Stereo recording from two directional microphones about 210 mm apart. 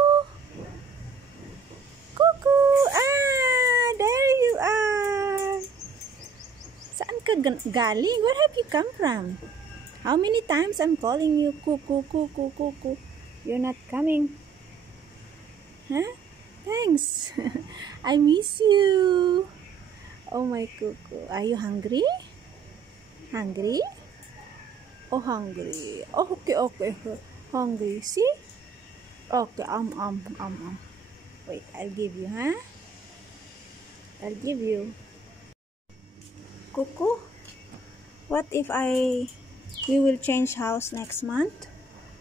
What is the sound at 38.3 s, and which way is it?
Speech, 10° left (ahead or behind).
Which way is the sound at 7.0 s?
20° right (ahead or behind).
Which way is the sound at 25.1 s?
15° right (ahead or behind).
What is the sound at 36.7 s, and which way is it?
Speech, 5° left (ahead or behind).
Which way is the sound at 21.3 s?
20° right (ahead or behind).